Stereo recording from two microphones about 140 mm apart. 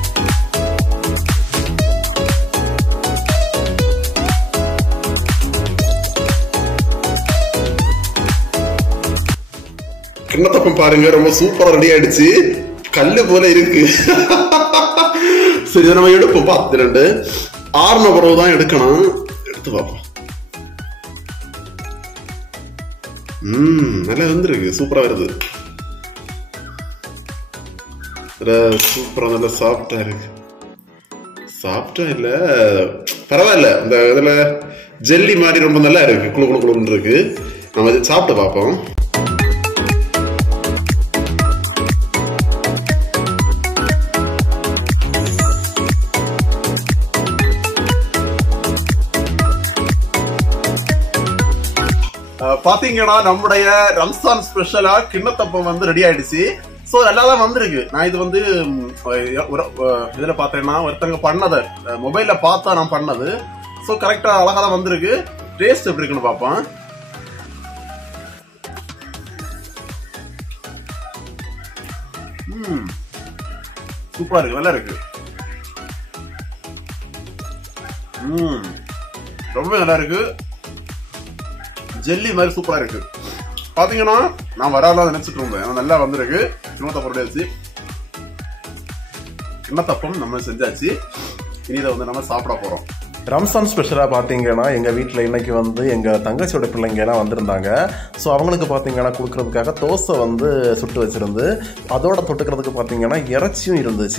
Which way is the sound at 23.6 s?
60° right (ahead or behind).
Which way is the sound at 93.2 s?
10° left (ahead or behind).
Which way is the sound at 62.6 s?
20° right (ahead or behind).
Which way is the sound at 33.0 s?
75° right (ahead or behind).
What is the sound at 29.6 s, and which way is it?
A man's voice, 65° right (ahead or behind).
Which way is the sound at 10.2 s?
75° right (ahead or behind).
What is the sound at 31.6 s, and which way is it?
A man's voice, 65° right (ahead or behind).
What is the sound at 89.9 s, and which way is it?
Speech, 30° right (ahead or behind).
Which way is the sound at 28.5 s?
55° right (ahead or behind).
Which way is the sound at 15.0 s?
55° right (ahead or behind).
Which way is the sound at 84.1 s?
15° right (ahead or behind).